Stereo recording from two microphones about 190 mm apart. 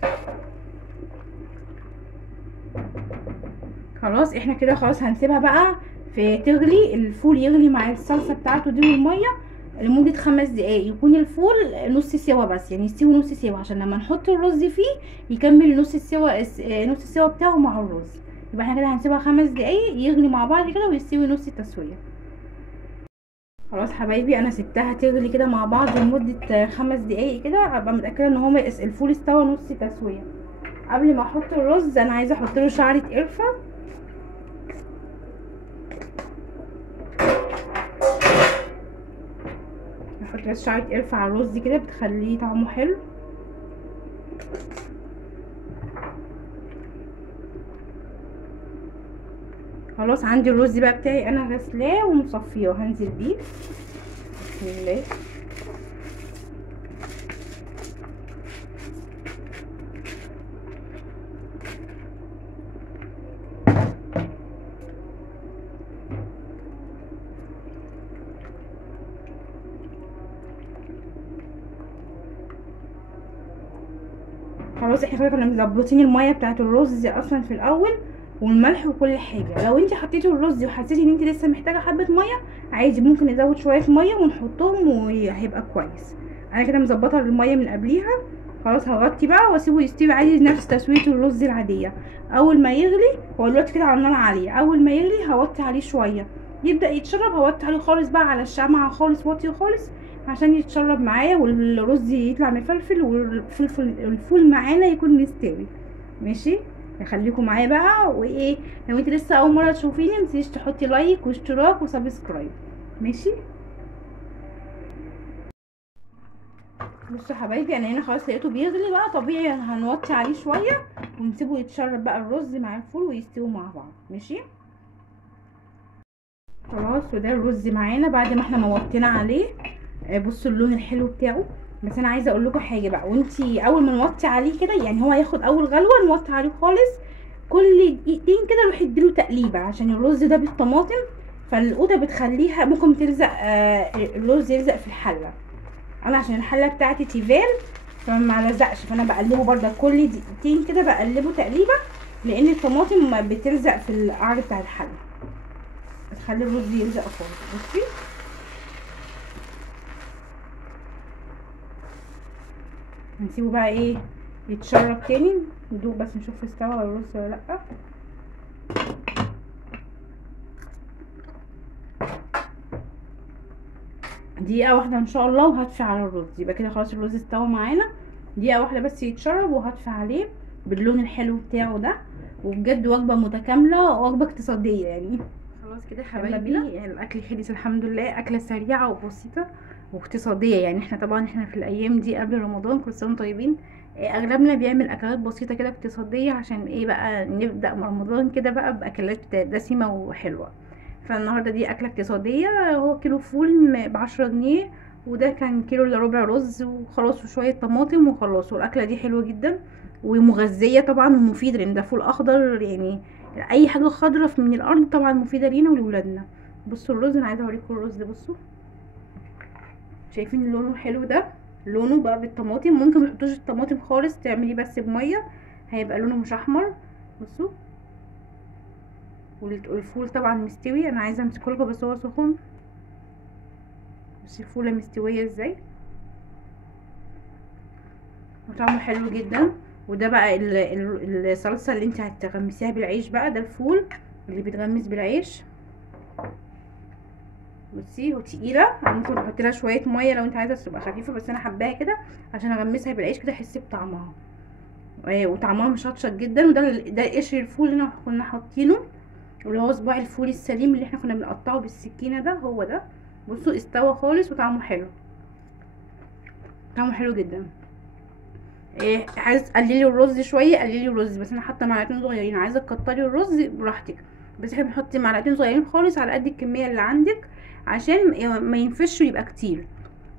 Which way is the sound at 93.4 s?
40° right (ahead or behind).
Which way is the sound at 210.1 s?
60° right (ahead or behind).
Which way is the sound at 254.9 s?
45° right (ahead or behind).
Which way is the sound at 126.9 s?
40° right (ahead or behind).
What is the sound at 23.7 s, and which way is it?
A woman's voice, 40° right (ahead or behind).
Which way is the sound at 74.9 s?
40° right (ahead or behind).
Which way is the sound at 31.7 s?
45° right (ahead or behind).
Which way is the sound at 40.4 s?
45° right (ahead or behind).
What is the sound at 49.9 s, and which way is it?
A woman's voice, 50° right (ahead or behind).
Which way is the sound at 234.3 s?
55° right (ahead or behind).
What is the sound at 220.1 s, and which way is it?
Speech, 50° right (ahead or behind).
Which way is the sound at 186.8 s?
60° right (ahead or behind).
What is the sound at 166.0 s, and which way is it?
A woman's voice, 30° right (ahead or behind).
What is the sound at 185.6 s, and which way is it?
A woman's voice, 60° right (ahead or behind).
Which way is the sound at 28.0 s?
45° right (ahead or behind).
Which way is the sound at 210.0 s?
55° right (ahead or behind).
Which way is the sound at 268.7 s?
60° right (ahead or behind).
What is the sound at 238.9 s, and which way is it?
A woman's voice, 55° right (ahead or behind).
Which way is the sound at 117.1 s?
40° right (ahead or behind).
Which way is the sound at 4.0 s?
55° right (ahead or behind).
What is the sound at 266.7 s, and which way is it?
A woman's voice, 50° right (ahead or behind).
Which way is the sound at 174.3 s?
45° right (ahead or behind).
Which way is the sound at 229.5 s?
50° right (ahead or behind).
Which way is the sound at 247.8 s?
45° right (ahead or behind).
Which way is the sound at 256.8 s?
50° right (ahead or behind).